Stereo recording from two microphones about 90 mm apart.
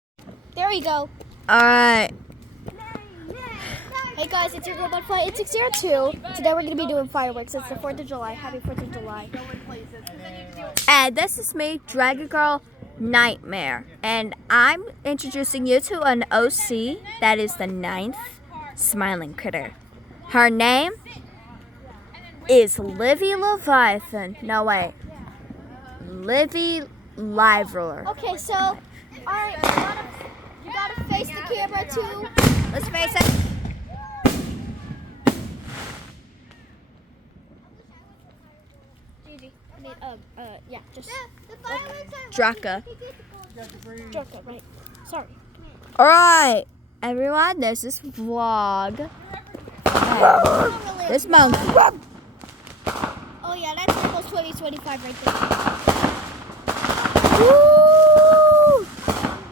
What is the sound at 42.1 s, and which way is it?
Speech, 10° left (ahead or behind).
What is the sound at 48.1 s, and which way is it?
Speech, 10° right (ahead or behind).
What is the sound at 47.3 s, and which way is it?
Speech, 35° right (ahead or behind).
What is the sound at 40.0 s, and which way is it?
Speech, 90° right.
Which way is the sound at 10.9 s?
10° right (ahead or behind).